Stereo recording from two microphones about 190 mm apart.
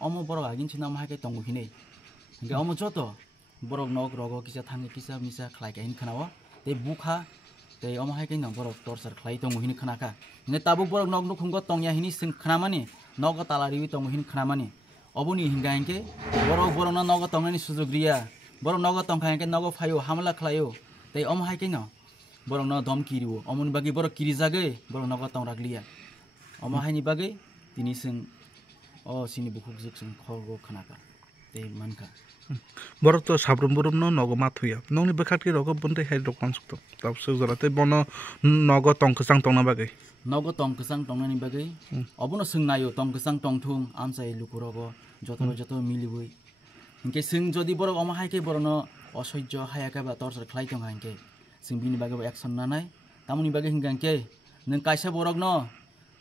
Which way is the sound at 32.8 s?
10° left (ahead or behind).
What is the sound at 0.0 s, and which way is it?
Speech, 10° right (ahead or behind).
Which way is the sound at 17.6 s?
20° left (ahead or behind).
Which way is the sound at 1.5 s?
20° left (ahead or behind).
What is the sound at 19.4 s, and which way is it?
Speech, 5° right (ahead or behind).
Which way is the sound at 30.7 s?
10° left (ahead or behind).